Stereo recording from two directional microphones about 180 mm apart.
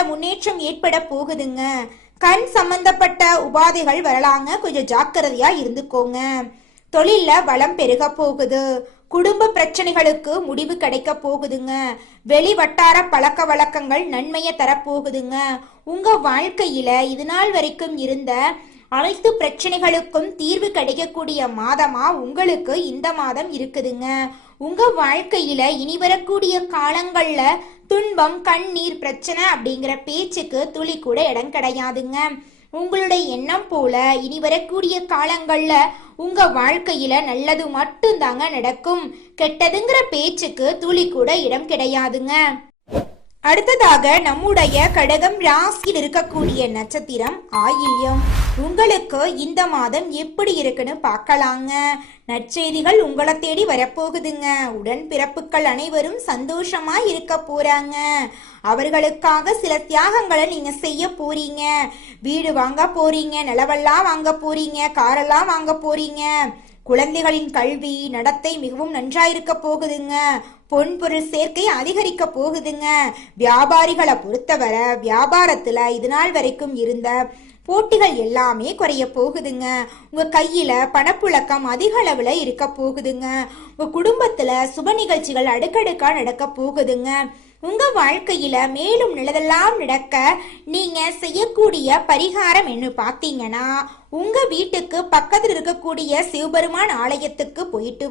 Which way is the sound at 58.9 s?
20° left (ahead or behind).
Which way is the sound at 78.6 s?
15° left (ahead or behind).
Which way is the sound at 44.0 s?
20° left (ahead or behind).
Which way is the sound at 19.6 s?
15° left (ahead or behind).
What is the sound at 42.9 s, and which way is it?
Speech, centre (ahead or behind).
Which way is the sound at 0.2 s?
20° left (ahead or behind).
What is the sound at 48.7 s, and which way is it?
A woman's voice, 20° left (ahead or behind).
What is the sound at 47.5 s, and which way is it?
A woman's voice, centre (ahead or behind).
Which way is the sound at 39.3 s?
15° left (ahead or behind).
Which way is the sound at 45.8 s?
Centre (ahead or behind).